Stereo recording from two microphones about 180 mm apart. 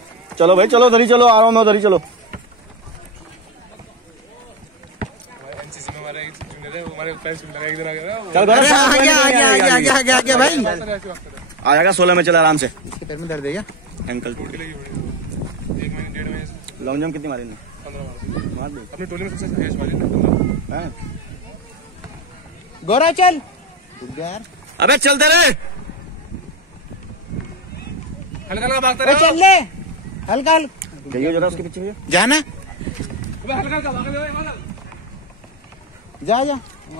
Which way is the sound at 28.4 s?
55° right (ahead or behind).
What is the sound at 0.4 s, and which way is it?
A man's voice, 30° right (ahead or behind).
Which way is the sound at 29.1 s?
40° left (ahead or behind).